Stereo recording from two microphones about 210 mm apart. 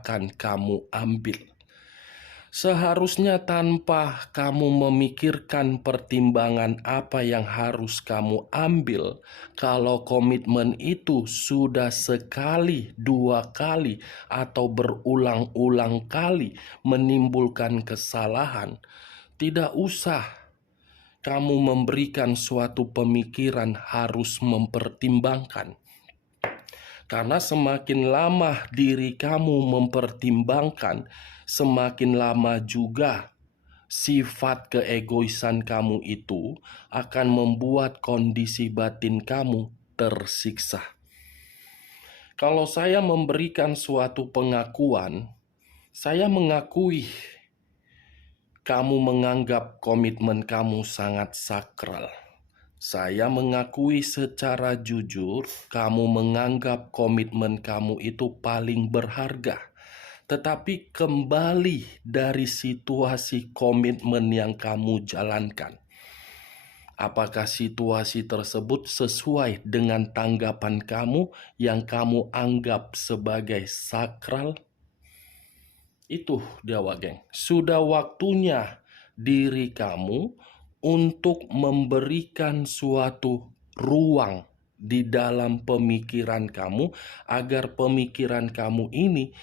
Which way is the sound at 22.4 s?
45° left (ahead or behind).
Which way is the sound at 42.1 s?
40° left (ahead or behind).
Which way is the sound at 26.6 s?
50° left (ahead or behind).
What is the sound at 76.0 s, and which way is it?
Speech, 40° left (ahead or behind).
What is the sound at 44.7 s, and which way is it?
Speech, 40° left (ahead or behind).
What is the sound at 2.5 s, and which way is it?
Speech, 45° left (ahead or behind).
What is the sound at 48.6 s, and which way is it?
Speech, 45° left (ahead or behind).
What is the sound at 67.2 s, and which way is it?
Speech, 45° left (ahead or behind).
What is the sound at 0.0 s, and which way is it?
Speech, 50° left (ahead or behind).